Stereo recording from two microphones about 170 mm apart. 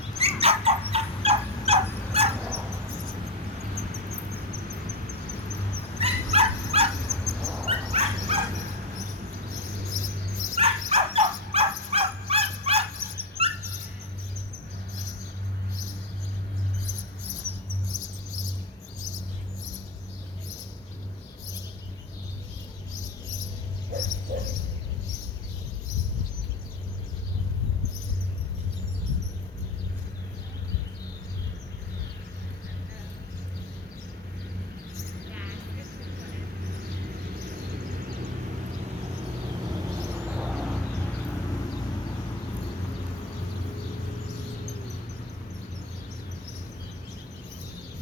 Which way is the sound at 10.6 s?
35° right (ahead or behind).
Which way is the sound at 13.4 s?
35° right (ahead or behind).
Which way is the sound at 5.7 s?
35° right (ahead or behind).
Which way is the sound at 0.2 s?
35° right (ahead or behind).